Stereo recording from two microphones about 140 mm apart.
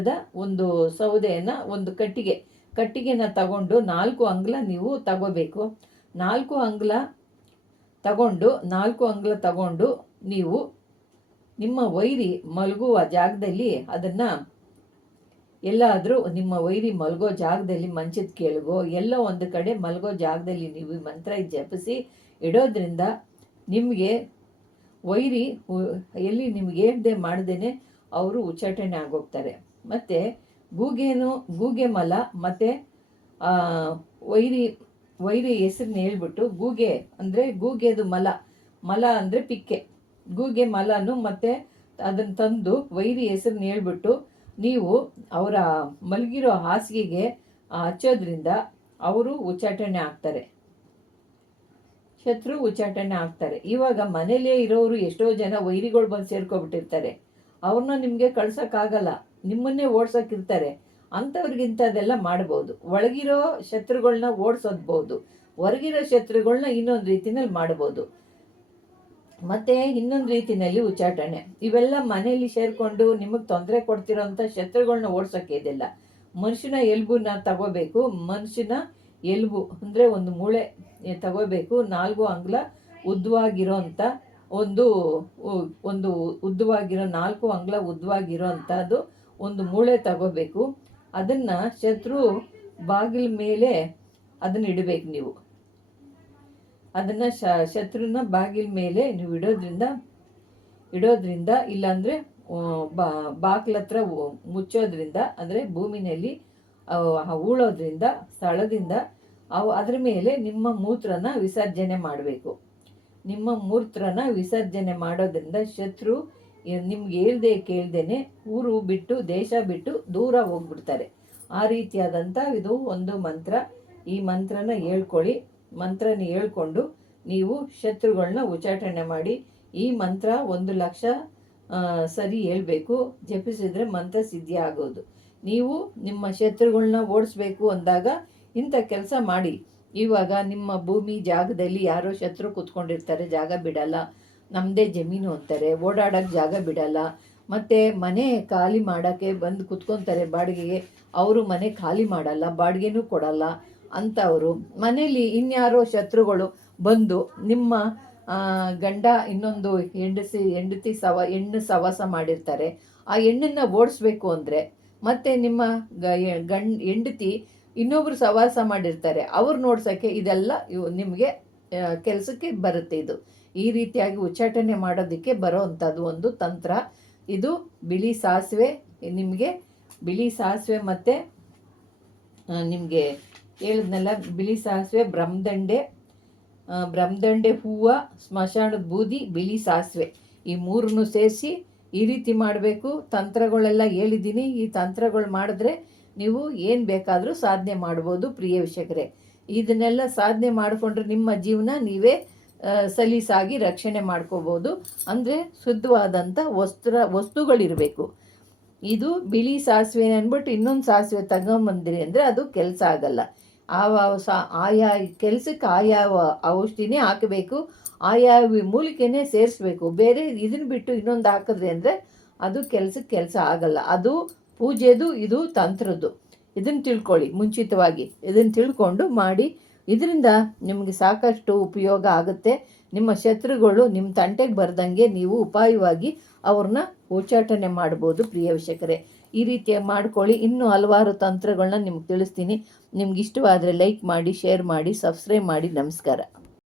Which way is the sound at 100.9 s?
40° left (ahead or behind).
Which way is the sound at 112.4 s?
40° left (ahead or behind).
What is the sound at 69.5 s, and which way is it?
Speech, 40° left (ahead or behind).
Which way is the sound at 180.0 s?
35° left (ahead or behind).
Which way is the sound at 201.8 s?
30° left (ahead or behind).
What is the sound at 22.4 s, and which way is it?
Speech, 40° left (ahead or behind).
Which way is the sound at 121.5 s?
40° left (ahead or behind).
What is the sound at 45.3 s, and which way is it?
Speech, 40° left (ahead or behind).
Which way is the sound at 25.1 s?
40° left (ahead or behind).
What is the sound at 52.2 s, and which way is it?
Speech, 40° left (ahead or behind).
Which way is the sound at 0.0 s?
40° left (ahead or behind).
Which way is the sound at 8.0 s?
40° left (ahead or behind).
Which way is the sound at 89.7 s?
40° left (ahead or behind).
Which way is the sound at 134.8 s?
45° left (ahead or behind).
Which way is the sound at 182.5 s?
35° left (ahead or behind).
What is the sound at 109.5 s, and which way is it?
A woman's voice, 40° left (ahead or behind).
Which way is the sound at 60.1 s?
25° left (ahead or behind).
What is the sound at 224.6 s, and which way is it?
Speech, 30° left (ahead or behind).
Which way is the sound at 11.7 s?
40° left (ahead or behind).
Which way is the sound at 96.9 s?
40° left (ahead or behind).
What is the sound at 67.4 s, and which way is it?
Speech, 40° left (ahead or behind).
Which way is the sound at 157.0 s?
20° left (ahead or behind).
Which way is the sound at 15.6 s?
40° left (ahead or behind).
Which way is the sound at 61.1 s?
40° left (ahead or behind).